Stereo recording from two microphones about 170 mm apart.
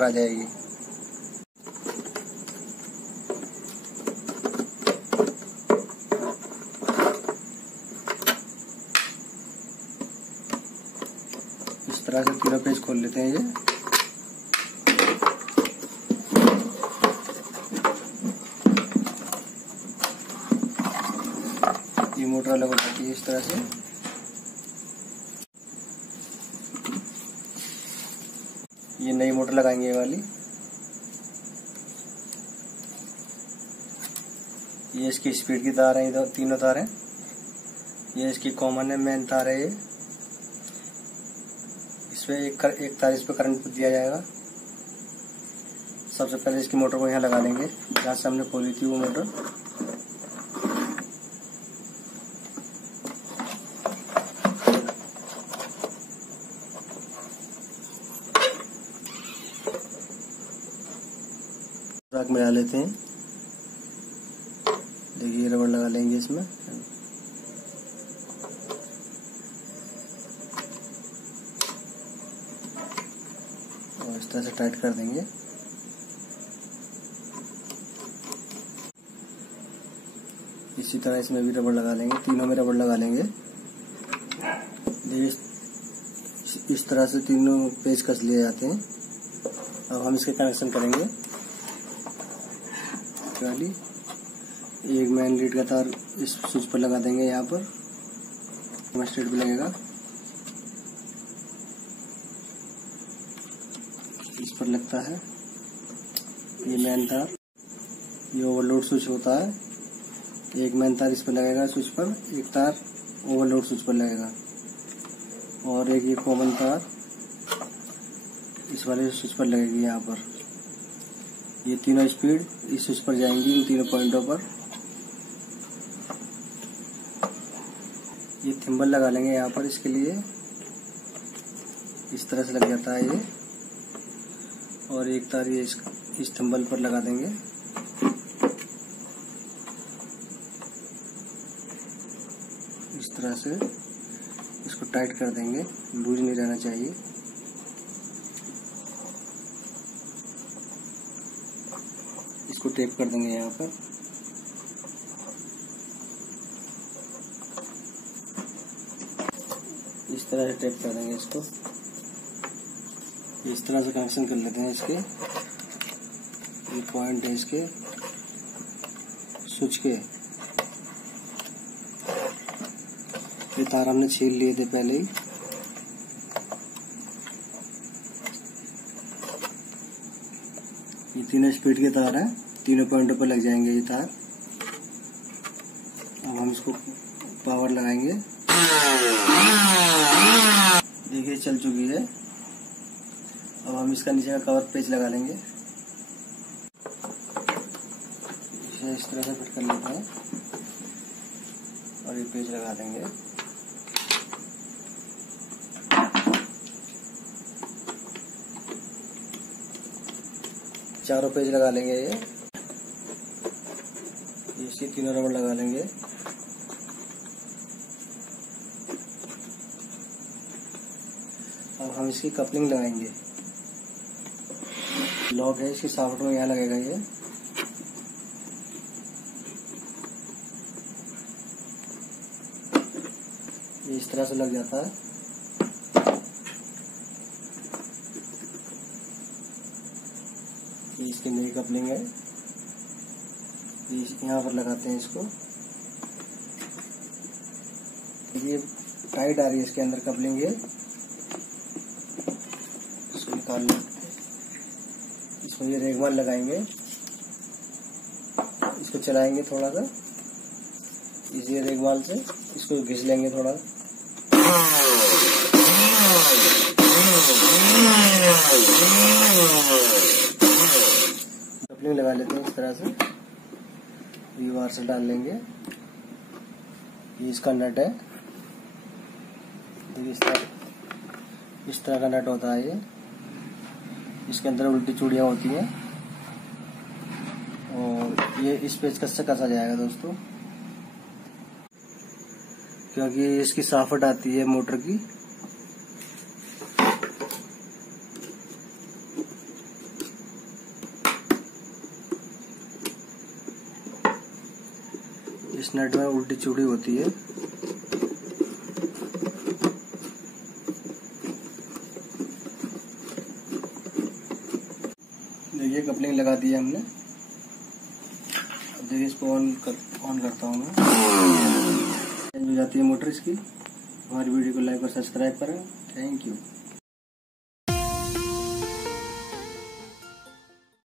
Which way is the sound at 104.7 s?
10° left (ahead or behind).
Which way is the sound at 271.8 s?
15° left (ahead or behind).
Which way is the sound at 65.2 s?
20° left (ahead or behind).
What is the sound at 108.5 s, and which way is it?
Speech, 20° left (ahead or behind).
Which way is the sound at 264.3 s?
10° left (ahead or behind).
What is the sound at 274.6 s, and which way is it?
Speech, 15° left (ahead or behind).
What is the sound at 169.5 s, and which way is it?
Speech, 40° left (ahead or behind).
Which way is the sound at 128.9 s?
10° right (ahead or behind).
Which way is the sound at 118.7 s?
10° left (ahead or behind).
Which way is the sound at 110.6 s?
20° left (ahead or behind).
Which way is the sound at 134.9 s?
Centre (ahead or behind).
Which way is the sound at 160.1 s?
10° left (ahead or behind).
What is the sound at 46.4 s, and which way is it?
Speech, 5° left (ahead or behind).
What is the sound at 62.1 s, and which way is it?
A man's voice, 20° left (ahead or behind).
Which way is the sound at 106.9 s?
15° left (ahead or behind).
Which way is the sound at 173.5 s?
45° left (ahead or behind).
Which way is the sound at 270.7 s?
30° left (ahead or behind).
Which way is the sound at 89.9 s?
20° left (ahead or behind).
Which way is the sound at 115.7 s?
15° left (ahead or behind).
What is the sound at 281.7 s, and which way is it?
Speech, 10° left (ahead or behind).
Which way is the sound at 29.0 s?
Centre (ahead or behind).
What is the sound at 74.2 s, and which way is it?
Speech, 20° left (ahead or behind).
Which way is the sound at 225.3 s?
5° left (ahead or behind).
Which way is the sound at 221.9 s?
5° left (ahead or behind).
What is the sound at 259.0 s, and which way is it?
Speech, 15° left (ahead or behind).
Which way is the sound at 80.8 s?
20° left (ahead or behind).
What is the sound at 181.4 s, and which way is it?
Speech, 55° left (ahead or behind).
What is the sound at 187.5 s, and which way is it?
Speech, 60° left (ahead or behind).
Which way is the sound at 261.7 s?
10° left (ahead or behind).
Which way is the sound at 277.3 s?
25° left (ahead or behind).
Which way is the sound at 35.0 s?
Centre (ahead or behind).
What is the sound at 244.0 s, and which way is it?
Speech, 10° left (ahead or behind).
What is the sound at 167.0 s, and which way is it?
Speech, 40° left (ahead or behind).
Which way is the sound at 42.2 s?
5° left (ahead or behind).